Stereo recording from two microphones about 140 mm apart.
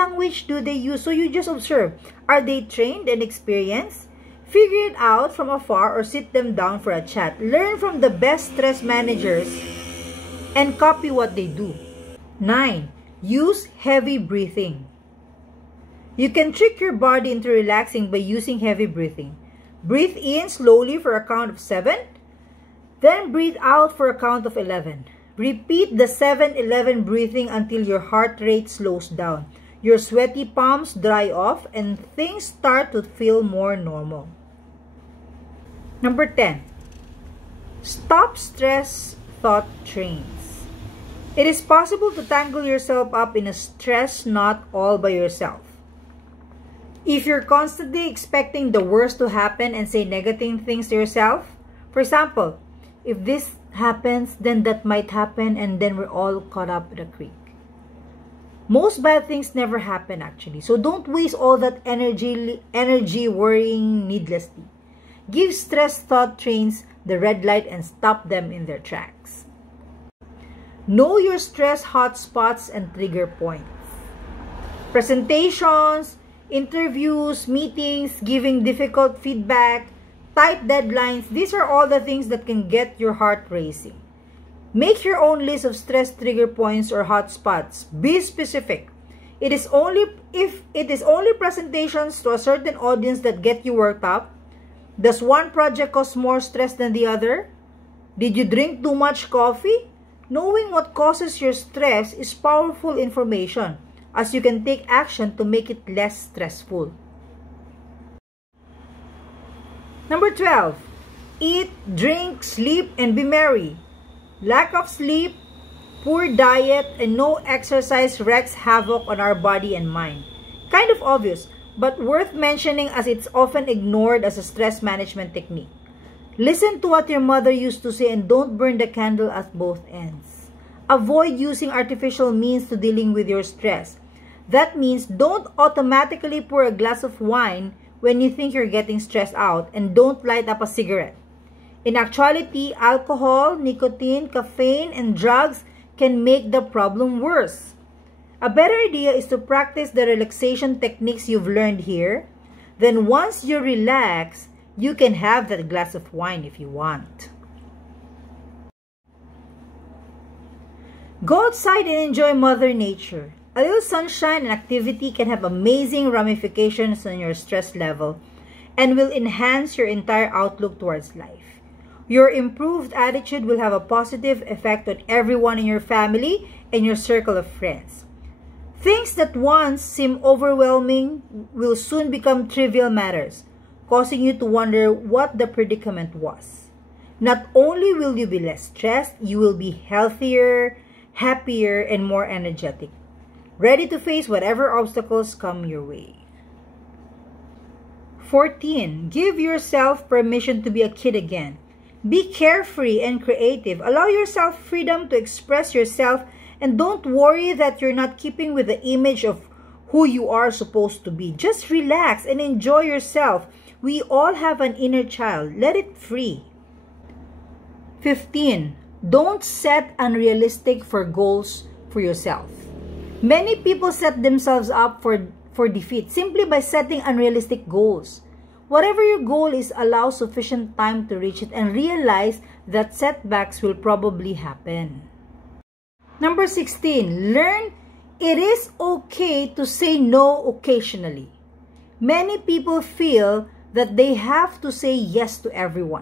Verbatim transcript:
language do they use? So you just observe. Are they trained and experienced? Figure it out from afar or sit them down for a chat. Learn from the best stress managers and copy what they do. Nine, use heavy breathing. You can trick your body into relaxing by using heavy breathing. Breathe in slowly for a count of seven. Then breathe out for a count of eleven. Repeat the seven eleven breathing until your heart rate slows down, your sweaty palms dry off, and things start to feel more normal. Number ten. Stop stress thought trains. It is possible to tangle yourself up in a stress knot all by yourself. If you're constantly expecting the worst to happen and say negative things to yourself, for example, if this happens, then that might happen, and then we're all caught up in a creek. Most bad things never happen actually. So don't waste all that energy, energy worrying needlessly. Give stress thought trains the red light and stop them in their tracks. Know your stress hotspots and trigger points. Presentations, interviews, meetings, giving difficult feedback, tight deadlines, these are all the things that can get your heart racing. Make your own list of stress trigger points or hotspots. Be specific. It is only if it is only presentations to a certain audience that get you worked up. Does one project cause more stress than the other? Did you drink too much coffee? Knowing what causes your stress is powerful information, as you can take action to make it less stressful. Number twelve, eat, drink, sleep, and be merry. Lack of sleep, poor diet, and no exercise wreaks havoc on our body and mind. Kind of obvious, but worth mentioning as it's often ignored as a stress management technique. Listen to what your mother used to say and don't burn the candle at both ends. Avoid using artificial means to dealing with your stress. That means don't automatically pour a glass of wine when you think you're getting stressed out, and don't light up a cigarette. In actuality, alcohol, nicotine, caffeine, and drugs can make the problem worse. A better idea is to practice the relaxation techniques you've learned here. Then once you relax, you can have that glass of wine if you want. Go outside and enjoy Mother Nature. A little sunshine and activity can have amazing ramifications on your stress level and will enhance your entire outlook towards life. Your improved attitude will have a positive effect on everyone in your family and your circle of friends. Things that once seem overwhelming will soon become trivial matters, causing you to wonder what the predicament was. Not only will you be less stressed, you will be healthier, happier, and more energetic, ready to face whatever obstacles come your way. fourteen. Give yourself permission to be a kid again. Be carefree and creative. Allow yourself freedom to express yourself, and don't worry that you're not keeping with the image of who you are supposed to be. Just relax and enjoy yourself. We all have an inner child. Let it free. fifteen. Don't set unrealistic for goals for yourself. Many people set themselves up for, for defeat simply by setting unrealistic goals. Whatever your goal is, allow sufficient time to reach it and realize that setbacks will probably happen. Number sixteen, learn it is okay to say no occasionally. Many people feel that they have to say yes to everyone.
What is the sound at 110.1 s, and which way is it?
Speech, 15° left (ahead or behind).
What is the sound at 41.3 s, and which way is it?
Speech, 15° left (ahead or behind).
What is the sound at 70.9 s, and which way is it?
Speech, 20° left (ahead or behind).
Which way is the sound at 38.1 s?
15° left (ahead or behind).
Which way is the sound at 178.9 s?
15° left (ahead or behind).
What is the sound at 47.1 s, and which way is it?
A woman's voice, 20° left (ahead or behind).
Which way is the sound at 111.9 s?
15° left (ahead or behind).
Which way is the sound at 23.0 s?
15° left (ahead or behind).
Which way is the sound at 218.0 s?
5° left (ahead or behind).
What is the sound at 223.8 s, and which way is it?
A woman's voice, 15° left (ahead or behind).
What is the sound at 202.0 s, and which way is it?
A woman's voice, 5° left (ahead or behind).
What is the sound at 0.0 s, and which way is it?
Speech, 10° left (ahead or behind).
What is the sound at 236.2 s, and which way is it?
A woman's voice, 20° left (ahead or behind).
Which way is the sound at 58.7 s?
15° left (ahead or behind).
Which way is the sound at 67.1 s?
15° left (ahead or behind).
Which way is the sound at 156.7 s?
10° left (ahead or behind).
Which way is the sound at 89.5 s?
15° left (ahead or behind).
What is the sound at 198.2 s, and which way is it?
Speech, 10° left (ahead or behind).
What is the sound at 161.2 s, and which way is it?
Speech, 15° left (ahead or behind).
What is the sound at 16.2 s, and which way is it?
Speech, 15° left (ahead or behind).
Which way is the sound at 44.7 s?
10° left (ahead or behind).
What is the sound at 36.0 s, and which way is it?
Speech, 15° left (ahead or behind).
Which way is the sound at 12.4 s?
15° left (ahead or behind).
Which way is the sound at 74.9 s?
15° left (ahead or behind).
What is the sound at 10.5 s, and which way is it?
Speech, 15° left (ahead or behind).